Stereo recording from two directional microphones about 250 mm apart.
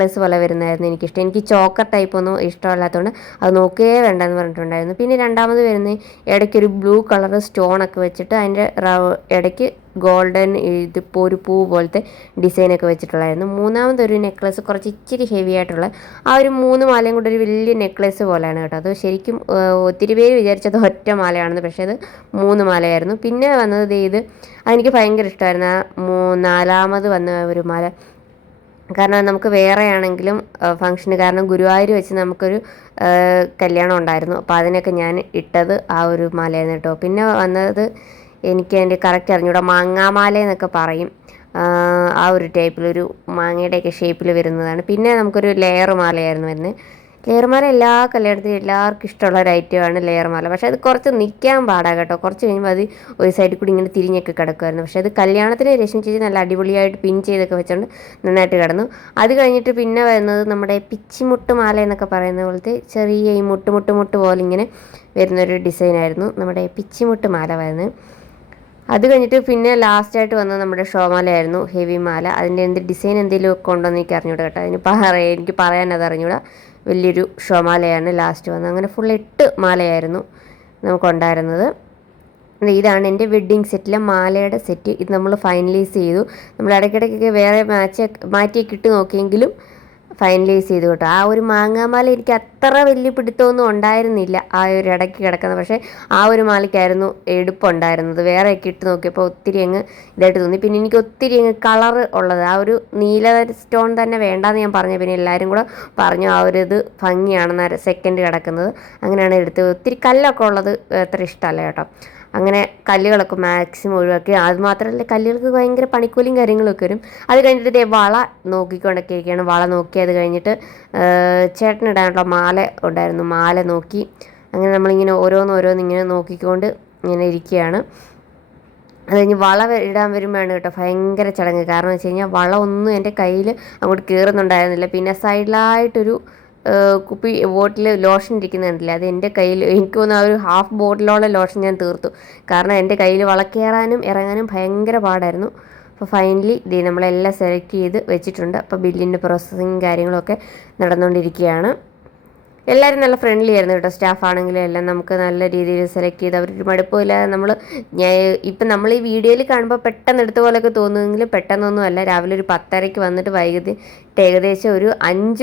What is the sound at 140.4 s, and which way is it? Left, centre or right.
A woman's voice, centre.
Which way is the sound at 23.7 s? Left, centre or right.
Centre.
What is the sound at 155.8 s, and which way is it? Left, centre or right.
A woman's voice, centre.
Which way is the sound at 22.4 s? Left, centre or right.
Centre.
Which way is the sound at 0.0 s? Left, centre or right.
Centre.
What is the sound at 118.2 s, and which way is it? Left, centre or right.
A woman's voice, centre.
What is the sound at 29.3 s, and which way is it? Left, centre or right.
Speech, centre.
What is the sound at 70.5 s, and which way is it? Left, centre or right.
A woman's voice, centre.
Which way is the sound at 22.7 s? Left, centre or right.
Centre.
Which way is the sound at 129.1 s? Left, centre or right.
Centre.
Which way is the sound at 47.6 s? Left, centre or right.
Centre.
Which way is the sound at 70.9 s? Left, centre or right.
Centre.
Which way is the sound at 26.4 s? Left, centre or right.
Centre.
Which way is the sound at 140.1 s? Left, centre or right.
Centre.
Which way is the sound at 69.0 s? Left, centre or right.
Centre.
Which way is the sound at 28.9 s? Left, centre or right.
Centre.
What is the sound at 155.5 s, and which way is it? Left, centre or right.
A woman's voice, left.